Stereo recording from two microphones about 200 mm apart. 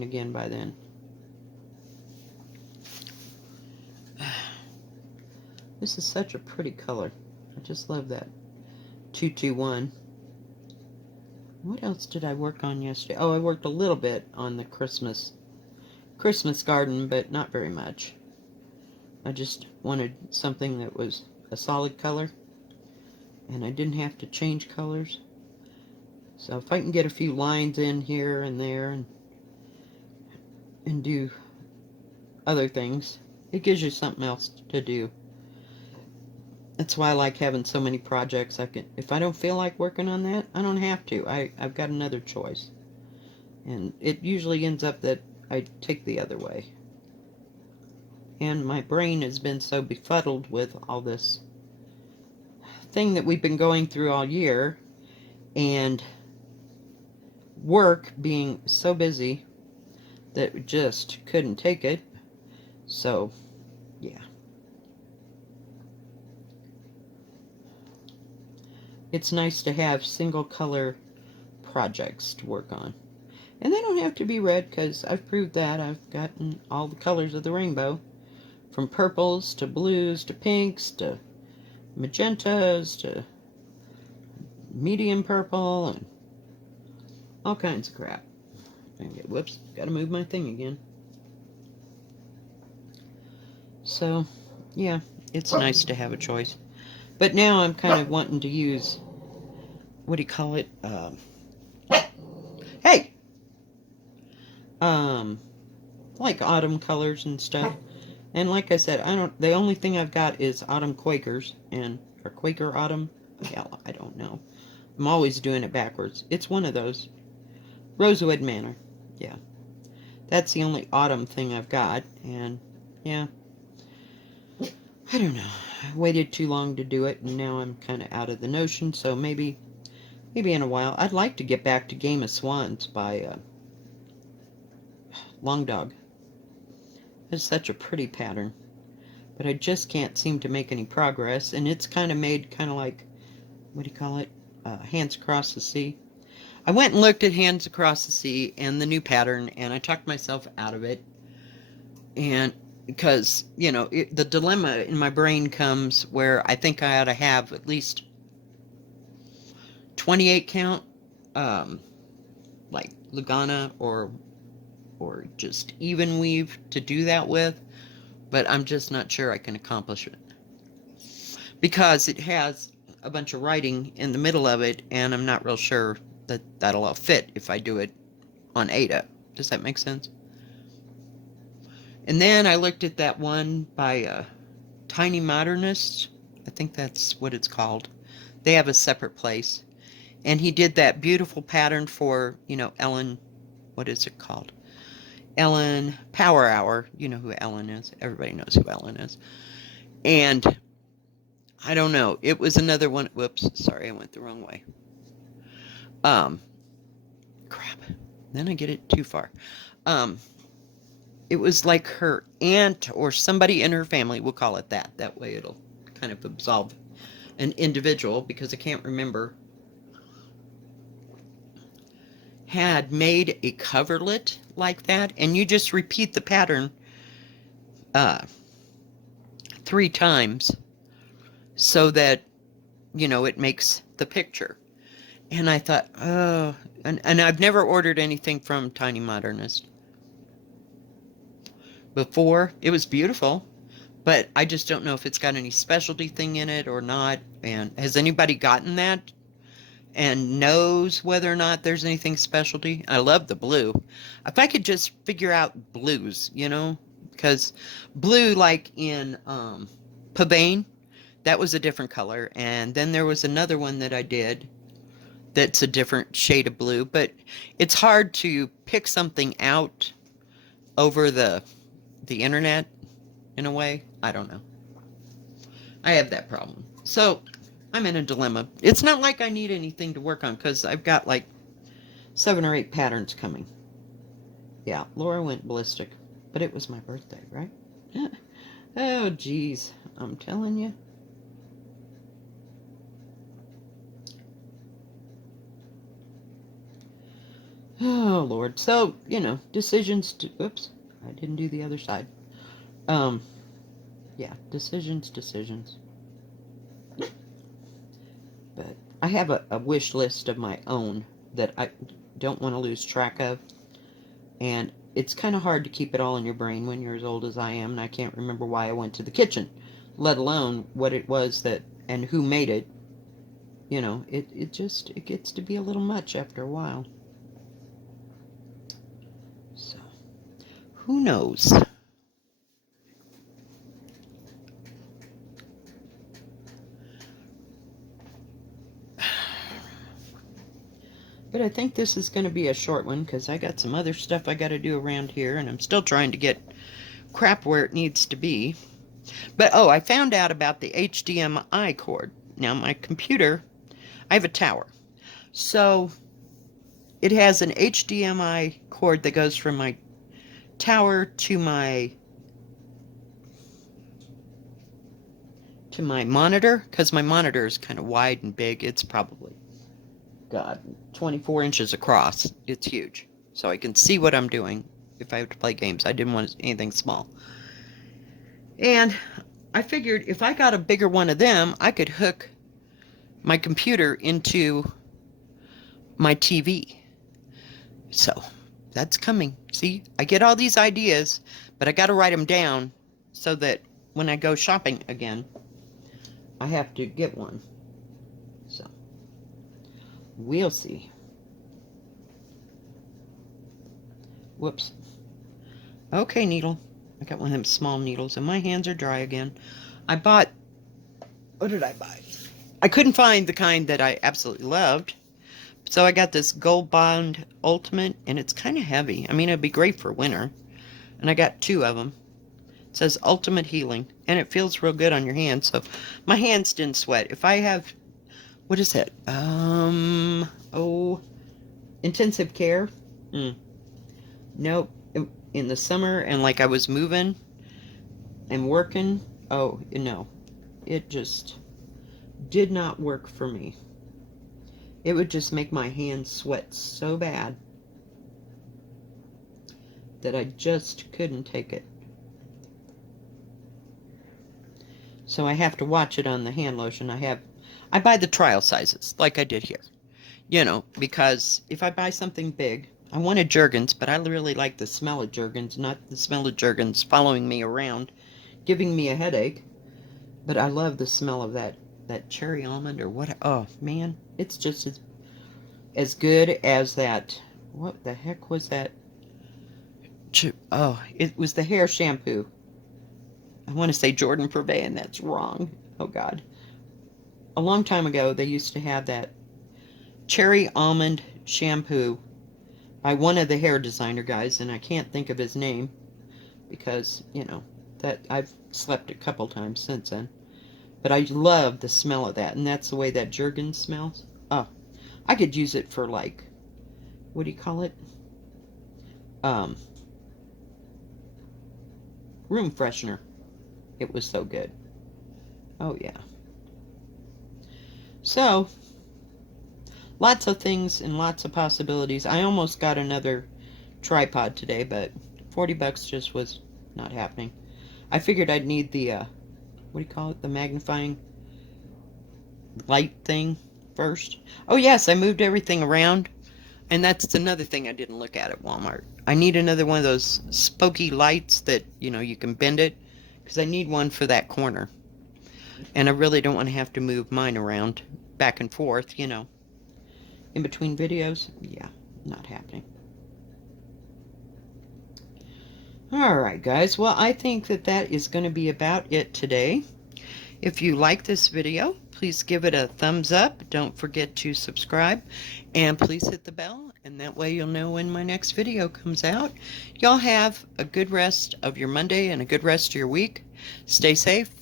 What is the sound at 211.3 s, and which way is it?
Speech, 50° left (ahead or behind).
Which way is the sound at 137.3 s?
30° left (ahead or behind).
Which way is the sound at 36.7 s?
35° left (ahead or behind).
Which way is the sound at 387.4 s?
50° left (ahead or behind).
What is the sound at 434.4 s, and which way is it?
Speech, 35° left (ahead or behind).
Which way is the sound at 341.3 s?
25° left (ahead or behind).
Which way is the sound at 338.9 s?
45° left (ahead or behind).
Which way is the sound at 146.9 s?
55° left (ahead or behind).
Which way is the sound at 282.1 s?
30° left (ahead or behind).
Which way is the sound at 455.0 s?
30° left (ahead or behind).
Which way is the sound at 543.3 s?
35° left (ahead or behind).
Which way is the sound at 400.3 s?
25° left (ahead or behind).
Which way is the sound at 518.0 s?
30° left (ahead or behind).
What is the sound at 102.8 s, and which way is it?
Dog, 40° left (ahead or behind).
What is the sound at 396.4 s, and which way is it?
Speech, 25° left (ahead or behind).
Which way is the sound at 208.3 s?
55° left (ahead or behind).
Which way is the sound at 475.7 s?
25° left (ahead or behind).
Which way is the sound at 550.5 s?
30° left (ahead or behind).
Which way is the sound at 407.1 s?
40° left (ahead or behind).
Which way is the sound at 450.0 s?
30° left (ahead or behind).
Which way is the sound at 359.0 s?
45° left (ahead or behind).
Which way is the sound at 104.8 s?
30° left (ahead or behind).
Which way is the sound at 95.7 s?
35° left (ahead or behind).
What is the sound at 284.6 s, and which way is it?
Speech, 25° left (ahead or behind).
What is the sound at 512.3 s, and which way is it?
Speech, 35° left (ahead or behind).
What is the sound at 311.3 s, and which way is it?
Speech, 25° left (ahead or behind).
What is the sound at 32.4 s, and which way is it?
Speech, 25° left (ahead or behind).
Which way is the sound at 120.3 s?
30° left (ahead or behind).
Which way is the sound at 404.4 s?
25° left (ahead or behind).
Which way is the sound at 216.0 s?
55° left (ahead or behind).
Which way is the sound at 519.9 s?
30° left (ahead or behind).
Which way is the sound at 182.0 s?
55° left (ahead or behind).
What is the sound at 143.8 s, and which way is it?
Speech, 30° left (ahead or behind).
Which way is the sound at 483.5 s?
35° left (ahead or behind).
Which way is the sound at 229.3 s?
40° left (ahead or behind).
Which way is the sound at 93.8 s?
25° left (ahead or behind).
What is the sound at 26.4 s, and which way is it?
Speech, 25° left (ahead or behind).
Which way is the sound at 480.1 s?
55° left (ahead or behind).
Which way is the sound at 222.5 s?
55° left (ahead or behind).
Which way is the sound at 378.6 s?
50° left (ahead or behind).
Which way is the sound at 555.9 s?
30° left (ahead or behind).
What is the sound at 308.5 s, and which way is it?
Speech, 25° left (ahead or behind).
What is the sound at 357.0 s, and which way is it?
Speech, 45° left (ahead or behind).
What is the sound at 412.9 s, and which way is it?
Speech, 50° left (ahead or behind).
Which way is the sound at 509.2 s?
30° left (ahead or behind).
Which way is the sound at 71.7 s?
25° left (ahead or behind).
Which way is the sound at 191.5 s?
50° left (ahead or behind).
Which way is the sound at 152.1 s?
55° left (ahead or behind).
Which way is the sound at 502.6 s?
30° left (ahead or behind).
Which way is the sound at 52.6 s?
30° left (ahead or behind).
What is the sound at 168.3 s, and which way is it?
Speech, 55° left (ahead or behind).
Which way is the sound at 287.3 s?
30° left (ahead or behind).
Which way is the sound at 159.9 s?
55° left (ahead or behind).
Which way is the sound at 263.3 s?
50° left (ahead or behind).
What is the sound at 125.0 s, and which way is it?
Speech, 35° left (ahead or behind).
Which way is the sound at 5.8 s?
20° left (ahead or behind).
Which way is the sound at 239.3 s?
55° left (ahead or behind).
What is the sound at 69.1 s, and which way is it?
Speech, 25° left (ahead or behind).